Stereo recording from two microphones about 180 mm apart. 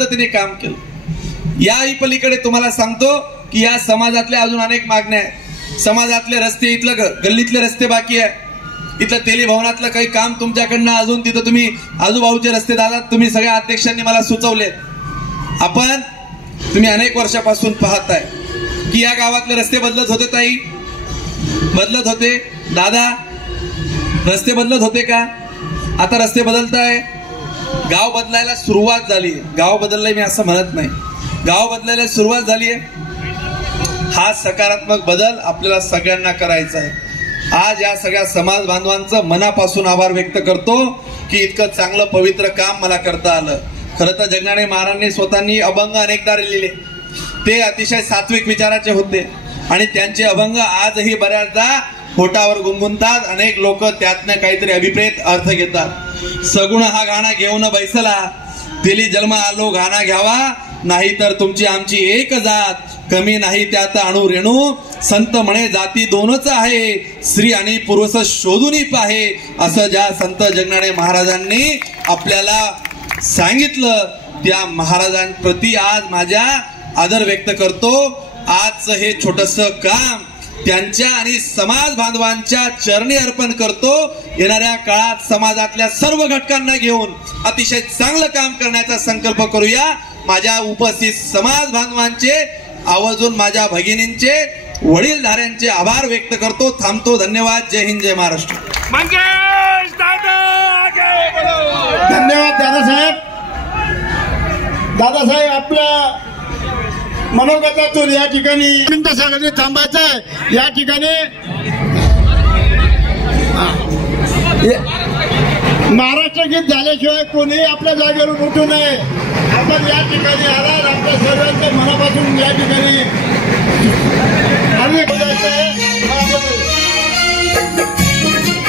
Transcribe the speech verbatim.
पद्धतीने काम केलं। याही पलीकडे तुम्हाला सांगतो की या समाजातल्या अजून अनेक मागण्या आहेत। समाजातले रस्ते, इथलं गल्लीतले रस्ते बाकी आहे, इथलं तेली भवनातलं काही काम तुमच्याकडनं अजून तिथं तुम्ही आजूबाजूचे रस्ते दादा तुम्ही सगळ्या अध्यक्षांनी मला सुचवले। आपण तुम्ही अनेक वर्षापासून पाहताय की या गावातले रस्ते बदलत होते, ताई बदलत होते, दादा रस्ते बदलत होते का? आता रस्ते बदलताय, गाव बदलायला सुरुवात झाली। गाव बदललंय मी असं म्हणत नाही, गाव बदलायला सुरुवात झाली आहे। हा सकारात्मक बदल आपल्याला सगळ्यांना करायचा आहे। आज या सगळ्या समाज बांधवांचं मनापासून आभार व्यक्त करतो की इतकं चांगलं पवित्र काम मला करता आलं। खरं तर जगनाडे महाराजांनी स्वतःनी अभंग अनेकदा लिहिले, ते अतिशय सात्विक विचाराचे होते आणि त्यांचे अभंग आजही बऱ्याचदा होटावर गुणगुणतात। अनेक लोक त्यातनं काहीतरी अभिप्रेत अर्थ घेतात। सगुण हा गाणा घेऊन बैसला, तेली जन्म आलो गाणा घ्यावा, नाही तर तुमची आमची एक जात, कमी नाही त्यात अणु रेणू, संत म्हणे जाती दोनच आहे, स्त्री आणि पुरुष शोधून पाहे, असं ज्या संत जगनाडे महाराजांनी आपल्याला सांगितलं त्या महाराजांप्रती आज माझ्या आदर व्यक्त करतो। आज हे छोटंसं काम त्यांच्या आणि समाज बांधवांच्या चरणी अर्पण करतो। येणाऱ्या काळात समाजातल्या सर्व घटकांना घेऊन अतिशय चांगलं काम करण्याचा संकल्प करूया। माझ्या उपस्थित समाज बांधवांचे आवर्जून माझ्या भगिनींचे वडीलधाऱ्यांचे आभार व्यक्त करतो। थांबतो, धन्यवाद। जय हिंद, जय महाराष्ट्र। धन्यवाद दादासाहेब। दादासाहेब आपल्या मनोगतातून या ठिकाणी मिनिटं सगळ्यांनी थांबायचंय। या ठिकाणी महाराष्ट्र गीत झाल्याशिवाय कोणीही आपल्या जागेवरून उठू नये। आपण या ठिकाणी आलात, आपल्या सर्वांच्या मनापासून या ठिकाणी आम्ही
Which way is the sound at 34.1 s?
60° right (ahead or behind).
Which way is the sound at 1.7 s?
65° right (ahead or behind).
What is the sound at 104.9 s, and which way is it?
A man's voice, 25° left (ahead or behind).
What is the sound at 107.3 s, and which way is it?
A man's voice, 40° left (ahead or behind).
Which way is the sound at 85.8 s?
60° right (ahead or behind).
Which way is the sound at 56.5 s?
35° right (ahead or behind).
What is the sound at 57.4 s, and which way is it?
A man's voice, 55° right (ahead or behind).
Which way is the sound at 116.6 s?
5° left (ahead or behind).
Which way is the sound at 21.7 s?
60° right (ahead or behind).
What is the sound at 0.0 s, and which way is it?
A man's voice, 60° right (ahead or behind).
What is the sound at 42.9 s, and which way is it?
A man's voice, 55° right (ahead or behind).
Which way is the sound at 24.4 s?
55° right (ahead or behind).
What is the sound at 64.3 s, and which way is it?
A man's voice, 60° right (ahead or behind).